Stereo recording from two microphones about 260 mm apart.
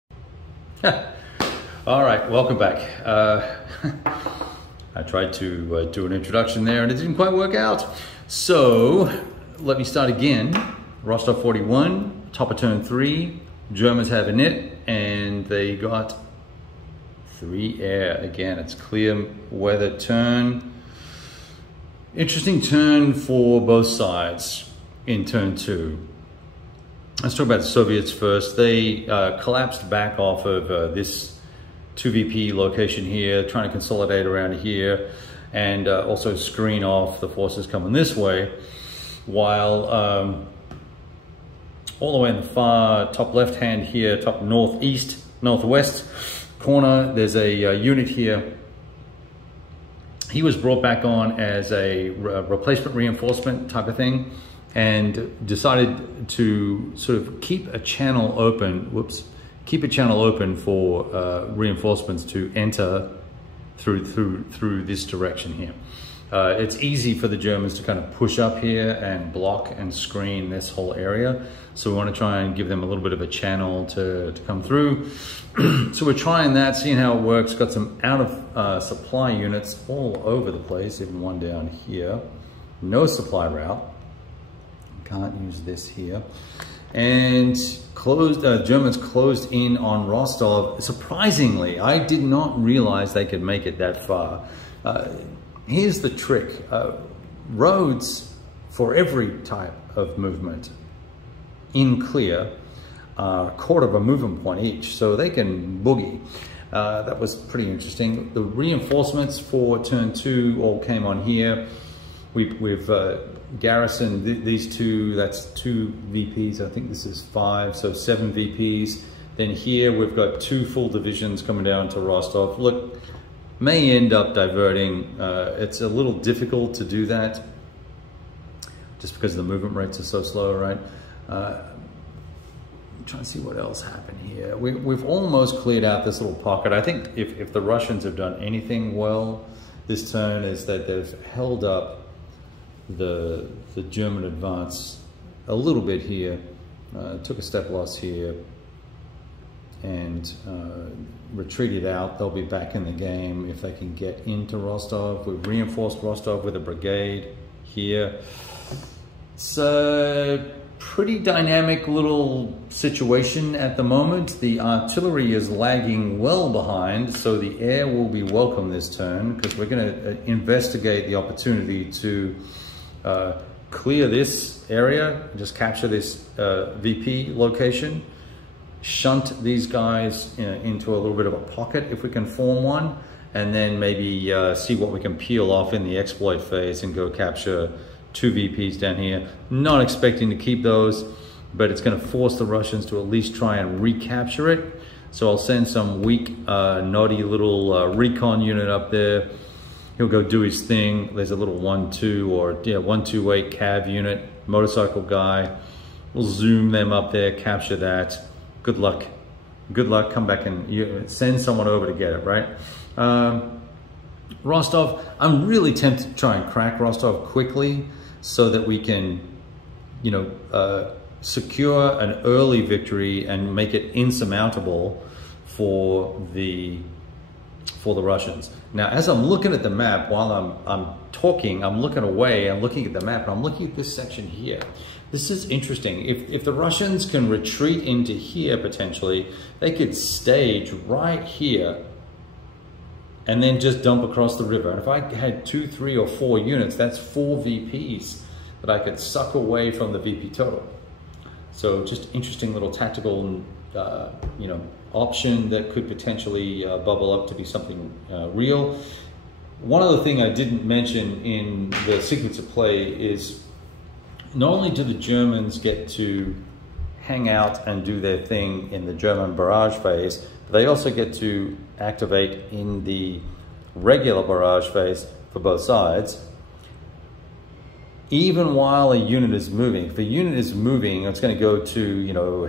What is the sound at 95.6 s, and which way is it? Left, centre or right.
Speech, centre.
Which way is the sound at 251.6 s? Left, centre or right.
Left.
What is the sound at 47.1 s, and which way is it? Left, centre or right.
A man's voice, centre.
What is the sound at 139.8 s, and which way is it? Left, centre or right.
Speech, centre.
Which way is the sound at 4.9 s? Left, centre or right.
Centre.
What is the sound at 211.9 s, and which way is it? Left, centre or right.
A man's voice, centre.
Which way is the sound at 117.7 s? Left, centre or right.
Centre.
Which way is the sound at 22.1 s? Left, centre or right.
Centre.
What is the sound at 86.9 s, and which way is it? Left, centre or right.
Speech, centre.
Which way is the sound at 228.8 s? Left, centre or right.
Centre.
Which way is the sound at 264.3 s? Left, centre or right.
Left.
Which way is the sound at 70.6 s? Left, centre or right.
Centre.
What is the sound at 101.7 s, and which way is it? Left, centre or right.
Speech, centre.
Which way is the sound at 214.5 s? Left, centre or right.
Centre.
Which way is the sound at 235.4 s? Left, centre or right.
Centre.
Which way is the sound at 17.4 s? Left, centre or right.
Centre.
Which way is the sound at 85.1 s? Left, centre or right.
Centre.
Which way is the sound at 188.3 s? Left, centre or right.
Centre.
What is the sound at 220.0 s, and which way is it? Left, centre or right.
A man's voice, centre.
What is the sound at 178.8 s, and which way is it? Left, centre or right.
A man's voice, centre.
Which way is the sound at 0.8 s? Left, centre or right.
Centre.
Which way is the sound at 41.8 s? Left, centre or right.
Centre.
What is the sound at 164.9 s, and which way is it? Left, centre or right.
A man's voice, centre.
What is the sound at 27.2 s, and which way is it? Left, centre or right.
Speech, centre.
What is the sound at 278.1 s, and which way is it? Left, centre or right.
A man's voice, centre.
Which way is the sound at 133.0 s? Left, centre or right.
Centre.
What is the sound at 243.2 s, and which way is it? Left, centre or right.
Speech, left.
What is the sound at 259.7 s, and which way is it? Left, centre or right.
A man's voice, left.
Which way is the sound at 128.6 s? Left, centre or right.
Centre.